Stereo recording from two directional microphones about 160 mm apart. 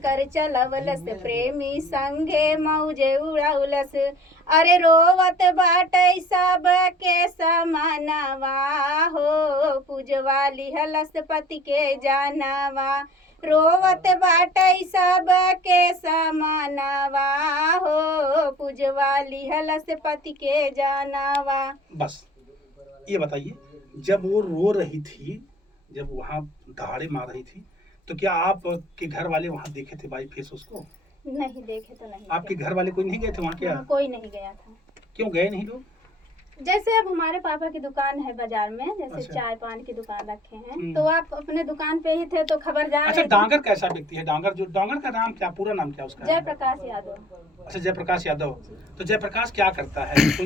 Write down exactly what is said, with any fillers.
कर चलवलस प्रेमी संगे मौजे उड़ाउलस। अरे रोवत बाटै सब के समानवा हो पूजवा लिहलस पति के जानवा। रोवत बाटै सब के समानवा हो पूजवा लिहलस पति के जानवा। बस ये बताइए, जब वो रो रही थी, जब वहाँ दहाड़े मार रही थी, तो क्या आप के घर वाले वहाँ देखे थे बाई फेस उसको? नहीं देखे तो नहीं। आपके घर वाले कोई नहीं गए थे वहाँ? क्या कोई नहीं गया था? क्यों गए नहीं लोग? जैसे अब हमारे पापा की दुकान है बाजार में, जैसे अच्छा। चाय पान की दुकान रखे हैं, तो आप अपने दुकान पे ही थे तो खबर जा रही। अच्छा, डांगर कैसा व्यक्ति है? डांगर जो डांगर का नाम क्या, पूरा नाम क्या उसका? जयप्रकाश यादव। अच्छा, जयप्रकाश यादव। तो जयप्रकाश क्या करता है?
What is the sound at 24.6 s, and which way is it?
Speech, 20° right (ahead or behind).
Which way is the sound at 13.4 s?
20° right (ahead or behind).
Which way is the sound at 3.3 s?
20° right (ahead or behind).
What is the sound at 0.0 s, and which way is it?
A woman's voice, 15° right (ahead or behind).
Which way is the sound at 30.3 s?
25° right (ahead or behind).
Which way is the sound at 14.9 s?
15° right (ahead or behind).